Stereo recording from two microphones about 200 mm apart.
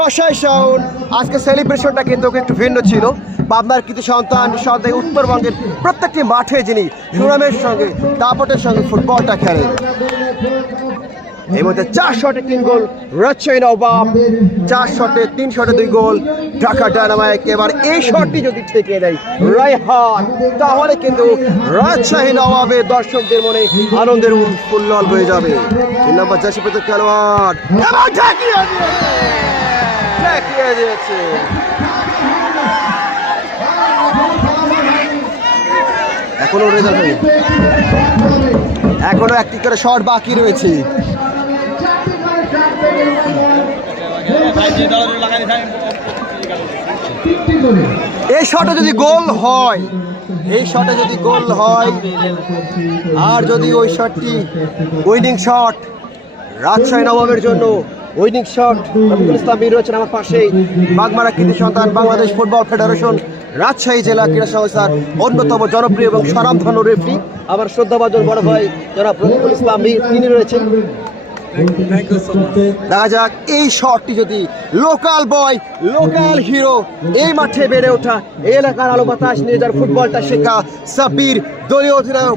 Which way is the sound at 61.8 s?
15° right (ahead or behind).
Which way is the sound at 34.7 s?
45° left (ahead or behind).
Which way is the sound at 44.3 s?
30° right (ahead or behind).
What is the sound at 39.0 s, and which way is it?
Speech, 10° right (ahead or behind).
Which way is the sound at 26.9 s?
20° right (ahead or behind).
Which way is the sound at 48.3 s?
10° right (ahead or behind).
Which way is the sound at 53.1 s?
25° right (ahead or behind).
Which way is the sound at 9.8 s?
45° left (ahead or behind).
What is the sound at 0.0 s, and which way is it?
Speech, 40° right (ahead or behind).